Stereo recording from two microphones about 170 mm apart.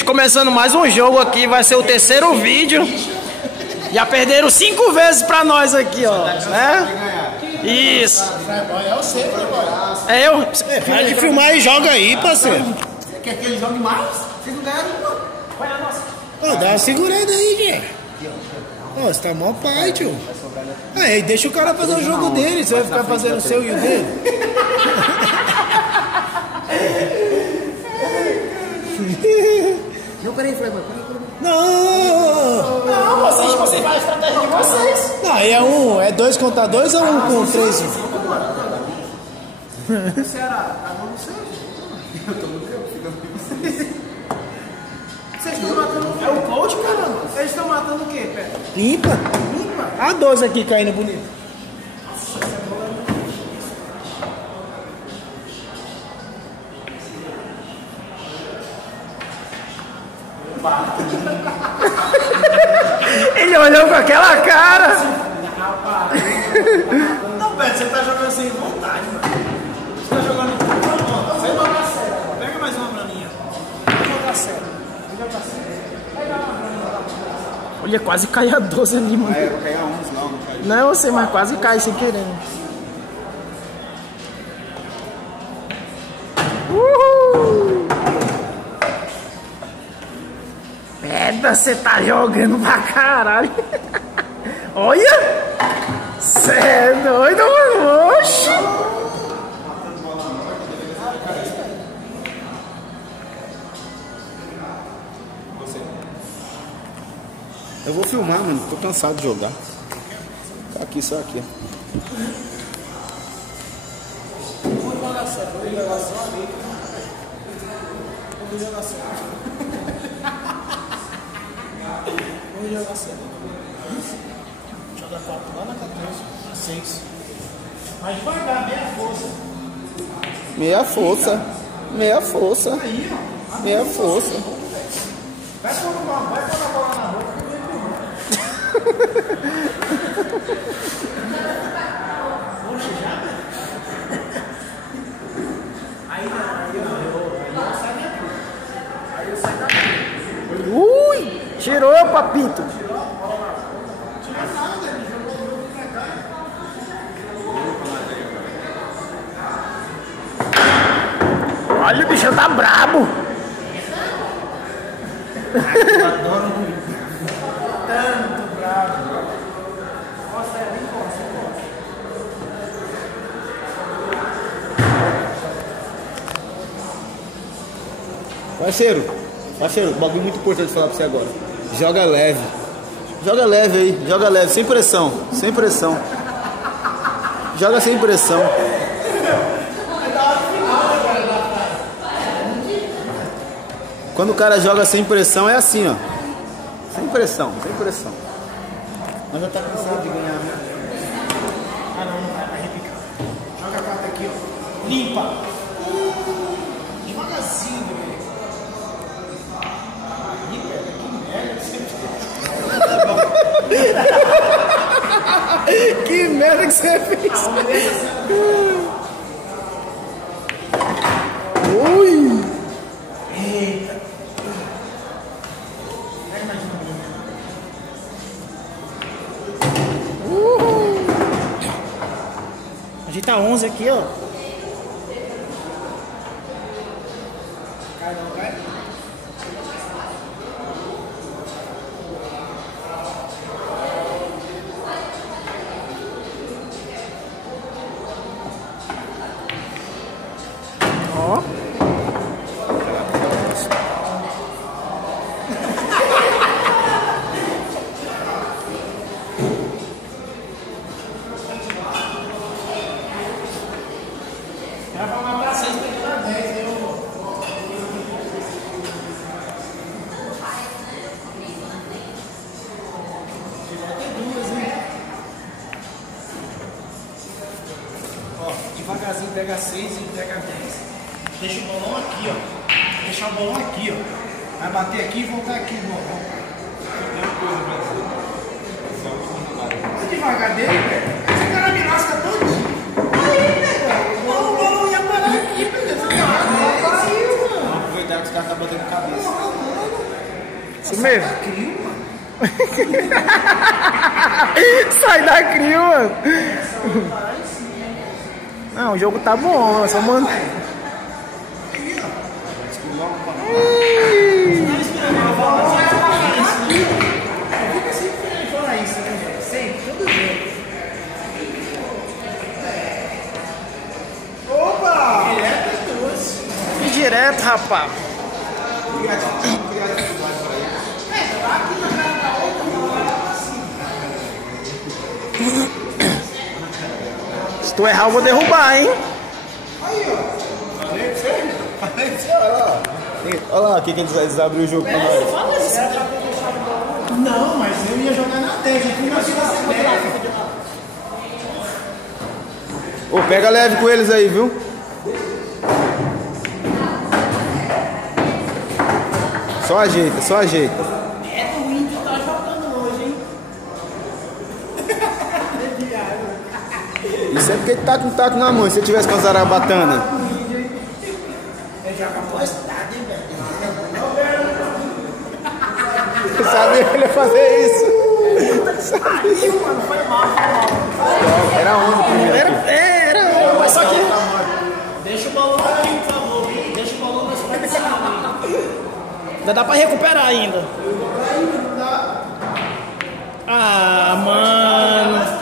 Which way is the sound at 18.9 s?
60° right (ahead or behind).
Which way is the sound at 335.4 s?
15° right (ahead or behind).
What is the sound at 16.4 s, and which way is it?
A woman's voice, 65° right (ahead or behind).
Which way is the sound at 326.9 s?
15° right (ahead or behind).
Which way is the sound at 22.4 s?
40° right (ahead or behind).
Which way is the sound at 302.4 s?
10° right (ahead or behind).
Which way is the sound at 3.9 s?
Centre (ahead or behind).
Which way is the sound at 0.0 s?
15° right (ahead or behind).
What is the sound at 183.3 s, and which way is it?
A man's voice, 40° right (ahead or behind).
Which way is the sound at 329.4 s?
5° right (ahead or behind).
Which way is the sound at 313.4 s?
10° right (ahead or behind).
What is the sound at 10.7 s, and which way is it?
Speech, 55° right (ahead or behind).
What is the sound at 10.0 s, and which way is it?
A man's voice, 5° right (ahead or behind).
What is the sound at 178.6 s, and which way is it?
Speech, 45° right (ahead or behind).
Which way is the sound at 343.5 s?
35° right (ahead or behind).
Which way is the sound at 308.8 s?
10° right (ahead or behind).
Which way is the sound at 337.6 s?
15° right (ahead or behind).